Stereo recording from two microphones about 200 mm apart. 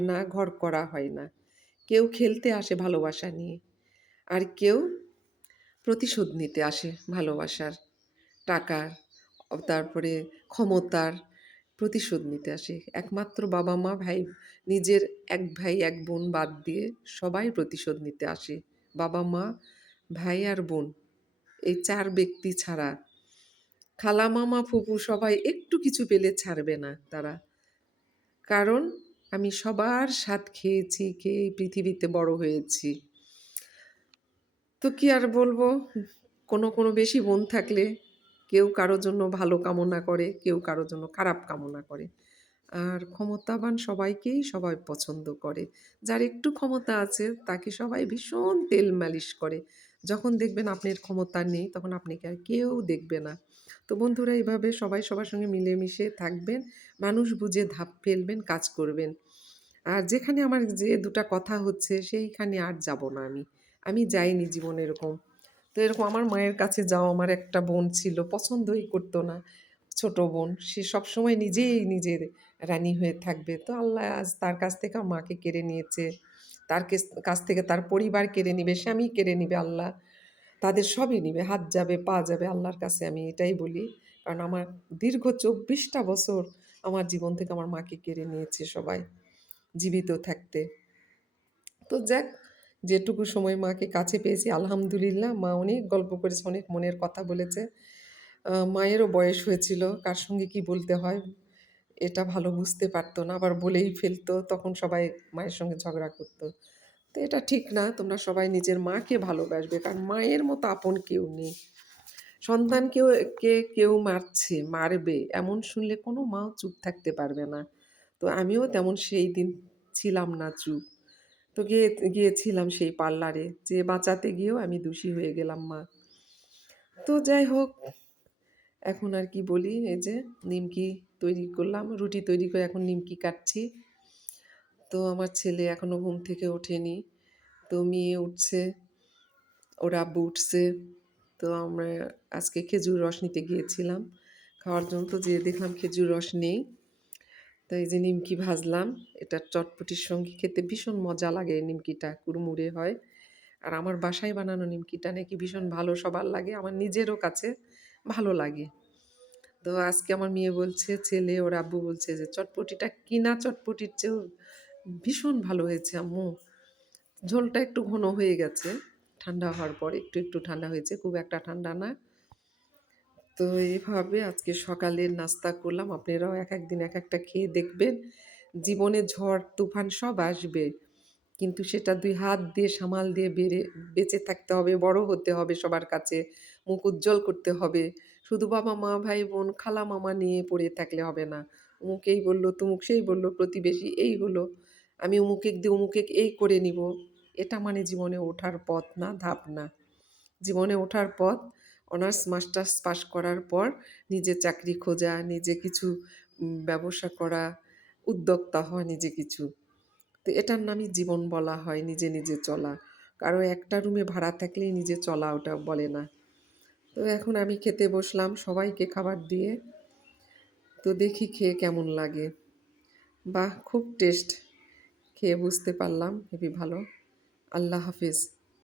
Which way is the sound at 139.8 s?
5° right (ahead or behind).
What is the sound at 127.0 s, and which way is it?
Speech, 10° right (ahead or behind).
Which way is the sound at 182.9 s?
5° right (ahead or behind).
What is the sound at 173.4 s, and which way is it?
Speech, 15° right (ahead or behind).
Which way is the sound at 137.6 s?
Centre (ahead or behind).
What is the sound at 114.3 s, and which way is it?
Speech, 5° right (ahead or behind).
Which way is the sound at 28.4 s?
5° right (ahead or behind).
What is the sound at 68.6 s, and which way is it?
A woman's voice, 10° right (ahead or behind).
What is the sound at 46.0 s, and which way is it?
Speech, centre (ahead or behind).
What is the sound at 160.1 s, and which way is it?
Speech, 5° right (ahead or behind).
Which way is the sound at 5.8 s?
Centre (ahead or behind).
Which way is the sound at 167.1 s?
5° right (ahead or behind).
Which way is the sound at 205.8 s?
10° right (ahead or behind).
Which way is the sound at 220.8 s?
15° right (ahead or behind).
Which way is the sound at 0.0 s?
5° right (ahead or behind).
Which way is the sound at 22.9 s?
Centre (ahead or behind).